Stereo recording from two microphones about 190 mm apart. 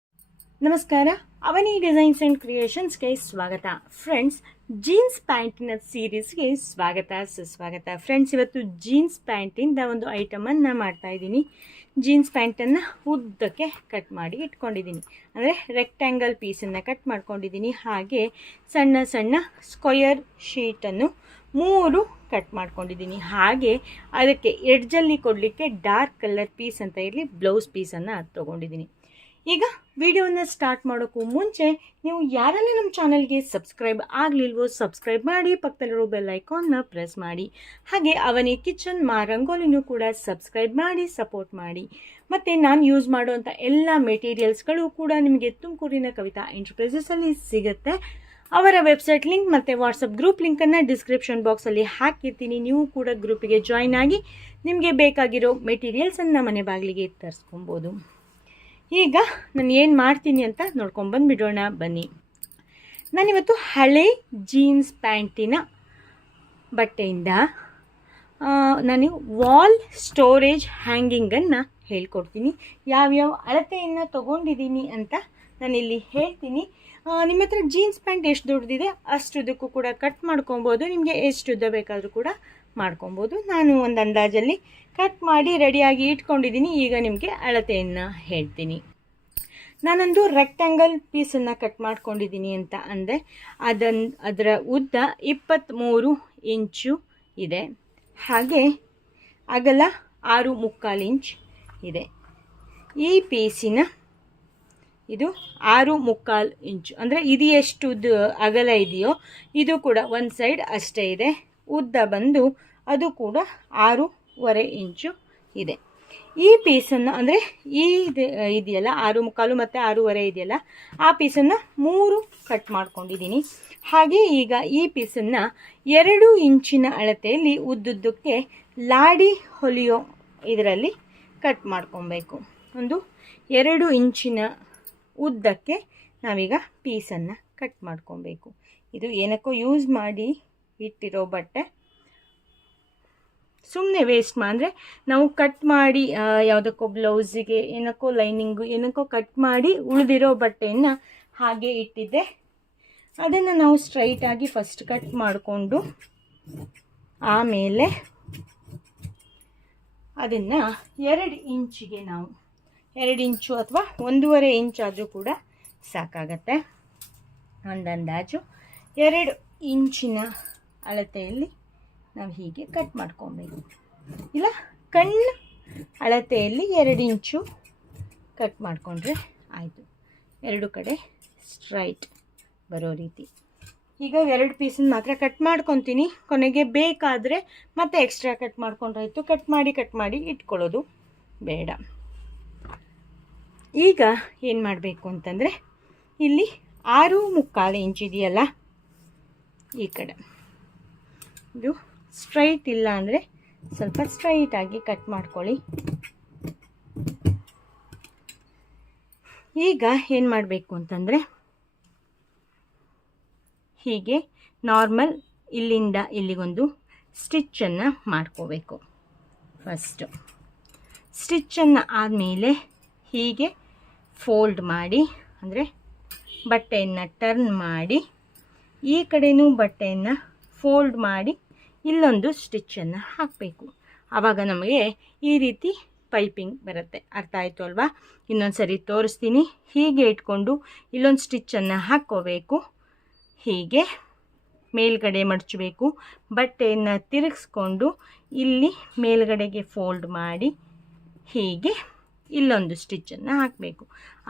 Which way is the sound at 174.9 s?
Centre (ahead or behind).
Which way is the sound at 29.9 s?
10° right (ahead or behind).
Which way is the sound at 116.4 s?
10° right (ahead or behind).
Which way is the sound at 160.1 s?
25° right (ahead or behind).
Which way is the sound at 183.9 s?
15° right (ahead or behind).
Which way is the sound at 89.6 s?
10° right (ahead or behind).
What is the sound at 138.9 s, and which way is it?
Speech, 10° right (ahead or behind).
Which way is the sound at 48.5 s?
Centre (ahead or behind).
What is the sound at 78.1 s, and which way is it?
A woman's voice, centre (ahead or behind).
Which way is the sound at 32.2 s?
35° right (ahead or behind).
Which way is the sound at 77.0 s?
25° right (ahead or behind).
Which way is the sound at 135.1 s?
10° right (ahead or behind).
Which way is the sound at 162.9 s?
30° right (ahead or behind).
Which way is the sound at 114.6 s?
5° right (ahead or behind).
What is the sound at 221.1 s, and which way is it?
A woman's voice, centre (ahead or behind).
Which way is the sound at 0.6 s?
20° right (ahead or behind).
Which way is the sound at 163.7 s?
5° right (ahead or behind).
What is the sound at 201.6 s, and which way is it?
Speech, 5° right (ahead or behind).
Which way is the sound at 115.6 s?
Centre (ahead or behind).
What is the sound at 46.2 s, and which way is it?
Speech, 15° right (ahead or behind).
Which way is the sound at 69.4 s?
10° right (ahead or behind).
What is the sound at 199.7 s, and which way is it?
Speech, centre (ahead or behind).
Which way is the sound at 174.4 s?
15° right (ahead or behind).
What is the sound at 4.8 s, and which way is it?
A woman's voice, 10° right (ahead or behind).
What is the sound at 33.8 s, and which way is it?
A woman's voice, 5° left (ahead or behind).